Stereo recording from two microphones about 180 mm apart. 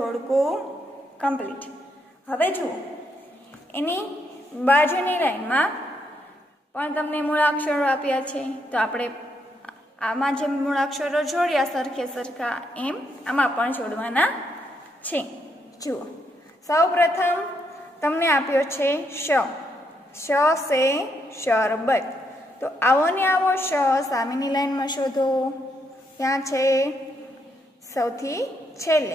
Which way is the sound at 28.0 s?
15° left (ahead or behind).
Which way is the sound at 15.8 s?
20° left (ahead or behind).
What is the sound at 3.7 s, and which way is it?
A woman's voice, 10° left (ahead or behind).